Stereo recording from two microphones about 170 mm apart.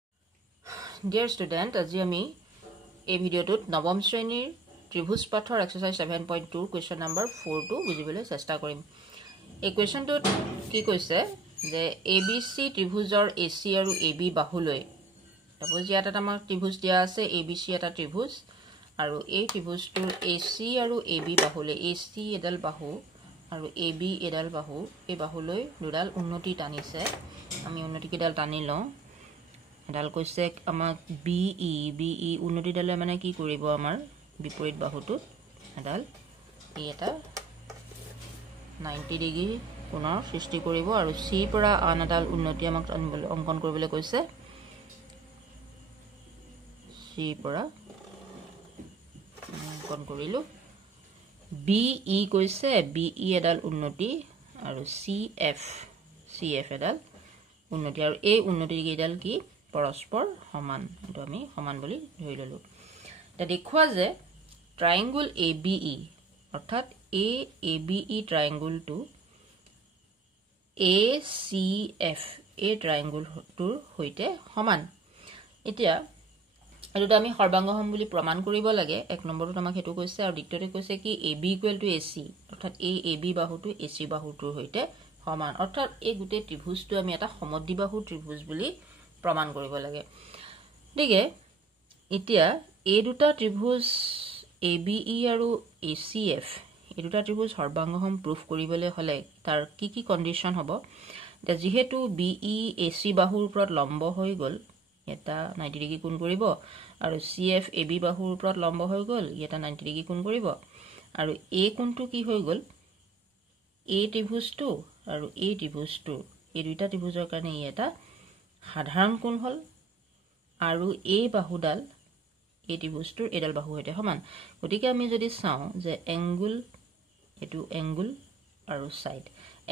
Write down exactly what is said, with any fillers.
Dear student, আজি আমি এই ভিডিওটোত নৱম শ্ৰেণীৰ ত্ৰিভুজ পাঠৰ exercise seven point two question number four টো বুজিবলৈ চেষ্টা কৰিম। এই কোৱেশ্চনটোত কি কৈছে যে A B C ত্ৰিভুজৰ A C আৰু A B বাহুলৈ suppose ইয়াত এটা আমাৰ ত্ৰিভুজ দিয়া আছে A B C এটা ত্ৰিভুজ আৰু এই ত্ৰিভুজটোৰ A C আৰু A B বাহুলৈ A C এডাল বাহু আৰু A B এডাল বাহু এই বাহুলৈ দুডাল উন্নতি টানিছে আমি উন্নতি কিডাল টানি লওঁ এডাল কৈছে আমাক B E B E উন্নতি ডালে মানে কি কৰিব আমাৰ বিপৰীত বাহুটো এডাল এই এটা ninety ডিগ্ৰী কোণৰ সৃষ্টি কৰিব আৰু C পৰা আন এডাল উন্নতি আমাক অংকন কৰিবলৈ কৈছে C পৰা অংকন কৰিলো B E কৈছে B E এডাল উন্নতি আৰু C F C F এডাল উন্নতি আৰু এই উন্নতি কেইডাল কি পৰস্পৰ সমান এটো আমি সমান বুলি ধৰি ললো তা দেখুৱা যে ট্ৰায়াঙ্গল A B E অৰ্থাৎ A A B E ট্ৰায়াঙ্গল two A C F এই ট্ৰায়াঙ্গল টুৰ হৈতে সমান এতিয়া এটো আমি সৰ্বাঙ্গ সম বুলি প্ৰমাণ কৰিব লাগে এক নম্বৰটো আমাক হেতু কৈছে আৰু দ্বিতীয়তে কৈছে কি A B = A C অৰ্থাৎ A A B বাহুটো A C বাহুটোৰ হৈতে সমান অৰ্থাৎ এই গুটে ত্ৰিভুজটো আমি এটা সমদ্বিবাহু ত্ৰিভুজ বুলি প্ৰমাণ কৰিব লাগে দিগে এতিয়া এই দুটা ত্ৰিভুজ A B E আৰু A C F এই দুটা ত্ৰিভুজ সৰ্বাঙ্গ সম প্ৰুফ কৰিবলৈ হলে তাৰ কি কি কন্ডিশন হ'ব যে যেহেতু B E A C বাহুৰ ওপৰত লম্ব হৈ গল এটা ninety ডিগ্ৰী কোণ কৰিব আৰু C F A B বাহুৰ ওপৰত লম্ব হৈ গল এটা ninety ডিগ্ৰী কোণ কৰিব আৰু এই কোণটো কি হৈ গল এই ত্ৰিভুজটো আৰু এই ত্ৰিভুজটো এই দুটা ত্ৰিভুজৰ কাৰণে এটা সাধাৰণ কোণ হল আৰু এই বাহুডাল এই ত্ৰিভুজটোৰ এডাল বাহু হৈতে সমান গতিকে আমি যদি চাও যে এংগল এটো এংগল আৰু সাইড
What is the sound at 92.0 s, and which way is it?
Speech, 30° right (ahead or behind).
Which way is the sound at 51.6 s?
40° right (ahead or behind).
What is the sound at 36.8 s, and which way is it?
Speech, 25° right (ahead or behind).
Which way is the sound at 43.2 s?
25° right (ahead or behind).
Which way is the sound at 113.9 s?
35° right (ahead or behind).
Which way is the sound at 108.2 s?
35° right (ahead or behind).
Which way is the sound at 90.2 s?
35° right (ahead or behind).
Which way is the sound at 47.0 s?
25° right (ahead or behind).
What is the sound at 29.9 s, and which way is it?
Speech, 40° right (ahead or behind).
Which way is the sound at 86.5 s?
35° right (ahead or behind).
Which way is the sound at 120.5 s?
35° right (ahead or behind).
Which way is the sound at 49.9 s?
30° right (ahead or behind).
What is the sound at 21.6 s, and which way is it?
Speech, 25° right (ahead or behind).